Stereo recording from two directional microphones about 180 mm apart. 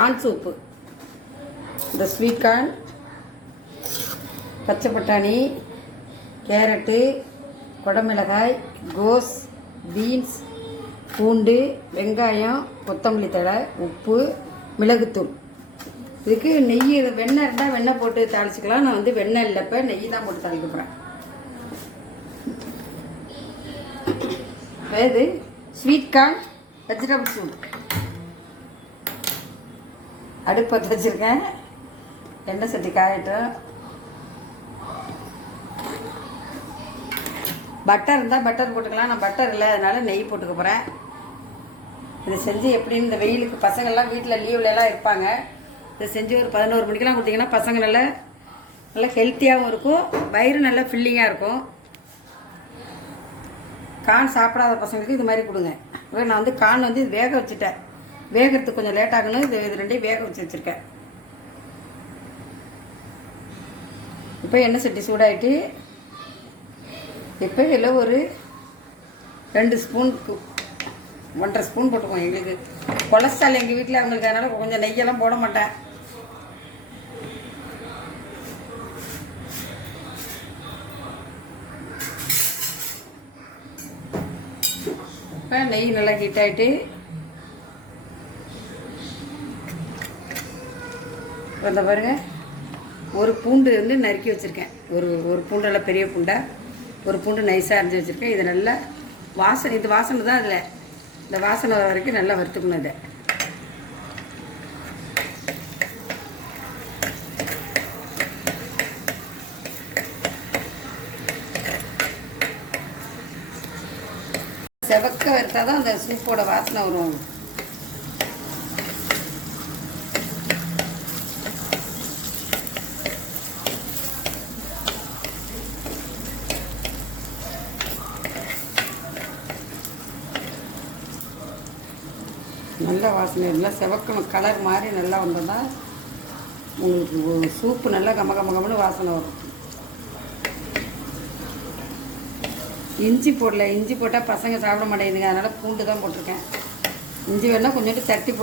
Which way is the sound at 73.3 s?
60° left (ahead or behind).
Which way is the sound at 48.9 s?
45° left (ahead or behind).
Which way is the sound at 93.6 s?
65° left (ahead or behind).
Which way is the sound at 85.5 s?
65° left (ahead or behind).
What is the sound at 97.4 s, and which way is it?
A woman's voice, 65° left (ahead or behind).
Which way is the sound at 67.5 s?
50° left (ahead or behind).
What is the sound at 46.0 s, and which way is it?
Speech, 50° left (ahead or behind).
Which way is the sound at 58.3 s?
45° left (ahead or behind).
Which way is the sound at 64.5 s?
55° left (ahead or behind).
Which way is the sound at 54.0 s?
55° left (ahead or behind).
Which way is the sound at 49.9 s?
60° left (ahead or behind).